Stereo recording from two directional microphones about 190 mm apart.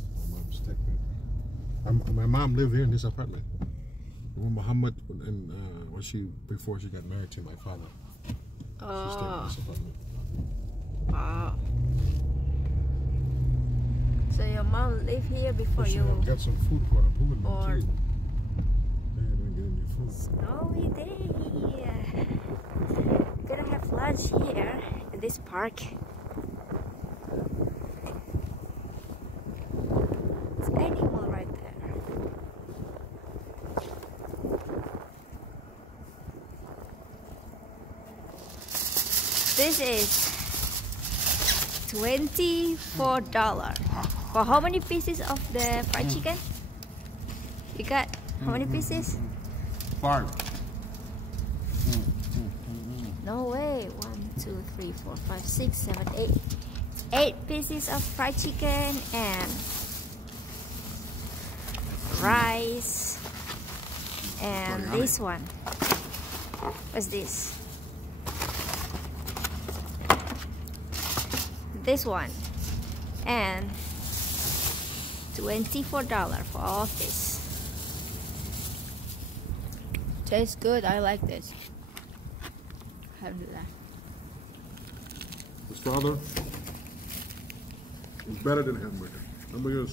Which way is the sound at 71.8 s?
Centre (ahead or behind).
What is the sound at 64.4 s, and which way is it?
Speech, 10° left (ahead or behind).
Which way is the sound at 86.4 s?
45° left (ahead or behind).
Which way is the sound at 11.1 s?
5° right (ahead or behind).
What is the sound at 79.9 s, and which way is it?
Speech, 40° right (ahead or behind).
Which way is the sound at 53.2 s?
20° left (ahead or behind).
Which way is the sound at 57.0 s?
5° left (ahead or behind).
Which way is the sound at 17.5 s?
15° left (ahead or behind).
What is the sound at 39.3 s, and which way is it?
Rattle, centre (ahead or behind).